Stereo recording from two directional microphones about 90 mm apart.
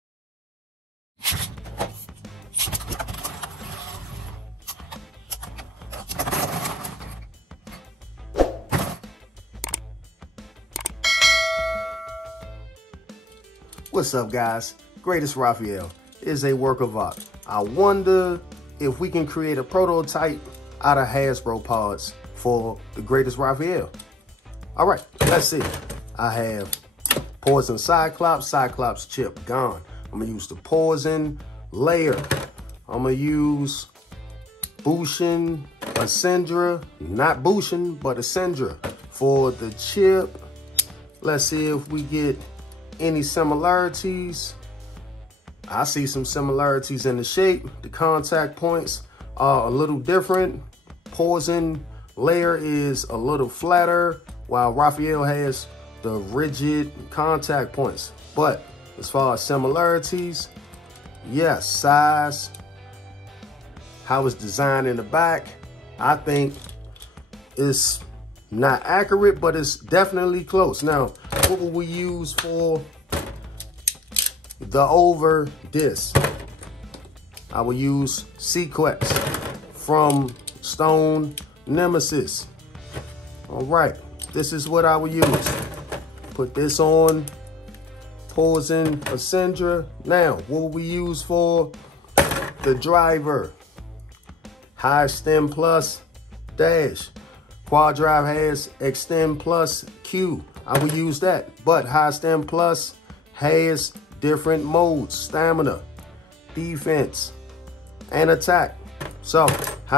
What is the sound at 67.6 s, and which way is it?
Speech, 50° left (ahead or behind).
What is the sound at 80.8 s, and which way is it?
Speech, 55° left (ahead or behind).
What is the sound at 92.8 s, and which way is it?
Speech, 65° left (ahead or behind).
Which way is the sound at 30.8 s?
50° left (ahead or behind).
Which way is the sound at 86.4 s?
50° left (ahead or behind).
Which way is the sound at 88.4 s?
75° left (ahead or behind).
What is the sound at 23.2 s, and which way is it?
Speech, 50° left (ahead or behind).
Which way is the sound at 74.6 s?
70° left (ahead or behind).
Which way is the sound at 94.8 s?
50° left (ahead or behind).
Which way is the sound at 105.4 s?
45° left (ahead or behind).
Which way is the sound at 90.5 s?
80° left.